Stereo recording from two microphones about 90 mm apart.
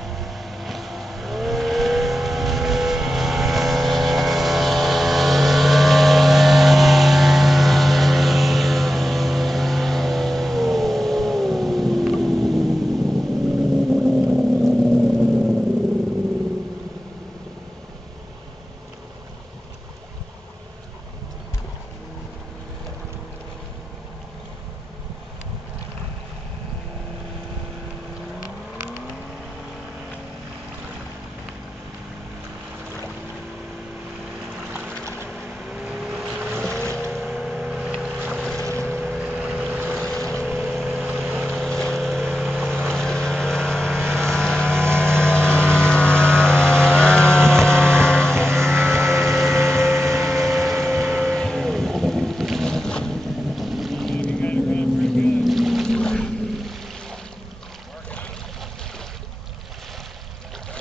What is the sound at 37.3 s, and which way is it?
Boat, 5° right (ahead or behind).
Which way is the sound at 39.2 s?
15° right (ahead or behind).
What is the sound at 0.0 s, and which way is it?
Vehicle, centre (ahead or behind).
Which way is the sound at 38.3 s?
5° left (ahead or behind).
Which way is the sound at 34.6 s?
25° right (ahead or behind).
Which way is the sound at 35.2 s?
15° right (ahead or behind).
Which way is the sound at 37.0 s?
10° left (ahead or behind).